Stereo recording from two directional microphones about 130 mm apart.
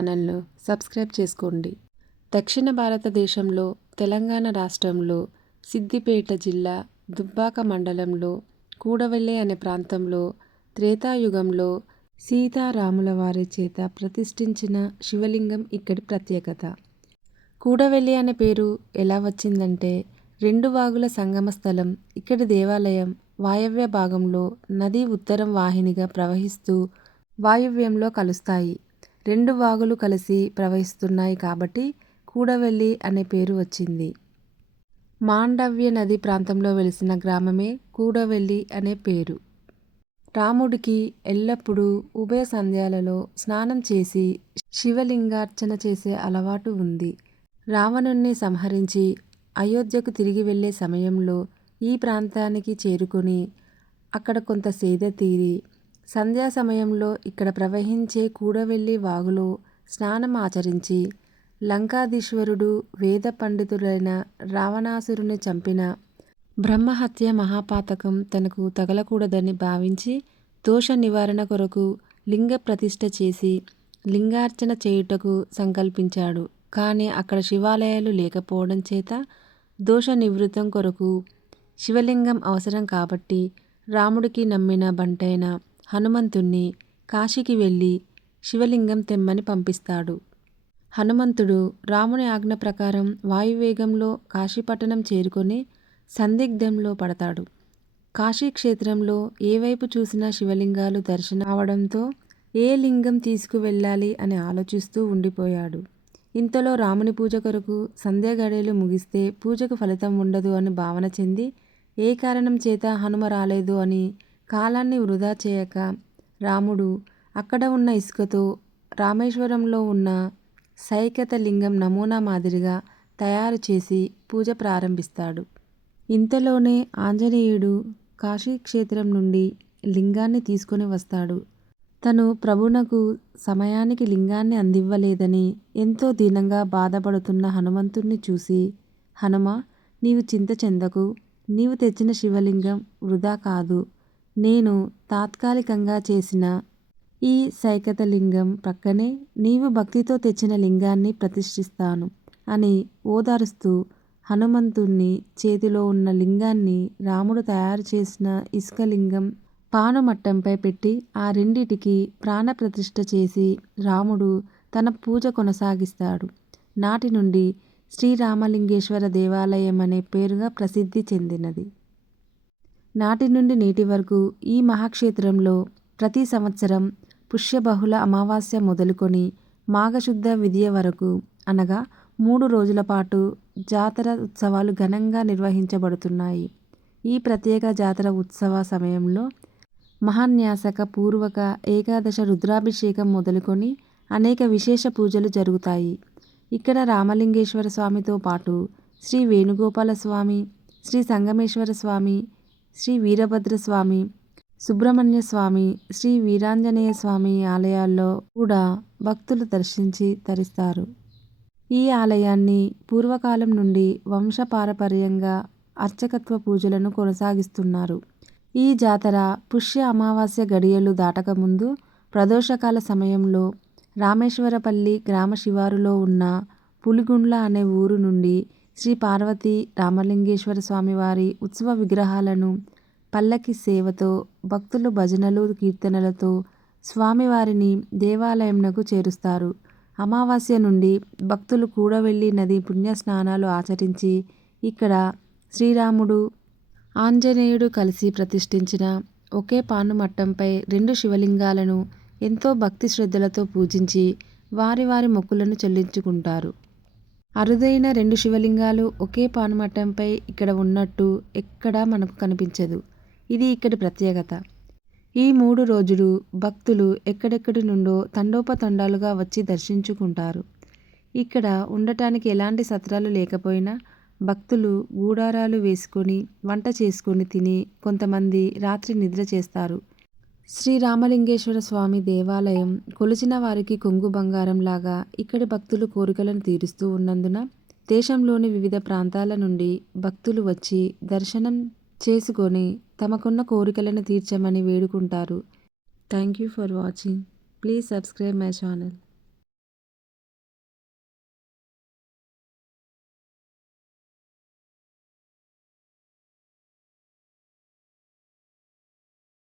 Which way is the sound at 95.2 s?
45° right (ahead or behind).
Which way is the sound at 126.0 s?
30° right (ahead or behind).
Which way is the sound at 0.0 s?
35° right (ahead or behind).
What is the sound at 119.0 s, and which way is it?
A woman's voice, 35° right (ahead or behind).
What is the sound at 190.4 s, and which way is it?
Speech, 25° right (ahead or behind).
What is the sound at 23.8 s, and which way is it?
Speech, 40° right (ahead or behind).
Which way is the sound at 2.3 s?
45° right (ahead or behind).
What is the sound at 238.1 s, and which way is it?
Speech, 25° right (ahead or behind).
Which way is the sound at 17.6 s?
45° right (ahead or behind).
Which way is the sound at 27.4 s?
30° right (ahead or behind).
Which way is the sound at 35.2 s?
35° right (ahead or behind).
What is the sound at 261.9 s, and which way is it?
A woman's voice, 30° right (ahead or behind).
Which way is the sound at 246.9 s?
40° right (ahead or behind).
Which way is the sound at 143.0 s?
30° right (ahead or behind).